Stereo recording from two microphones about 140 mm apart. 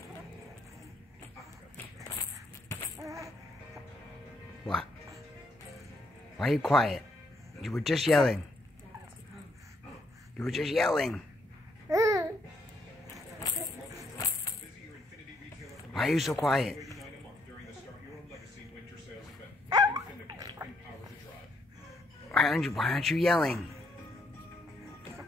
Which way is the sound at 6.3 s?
Centre (ahead or behind).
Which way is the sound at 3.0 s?
20° right (ahead or behind).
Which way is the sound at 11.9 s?
25° right (ahead or behind).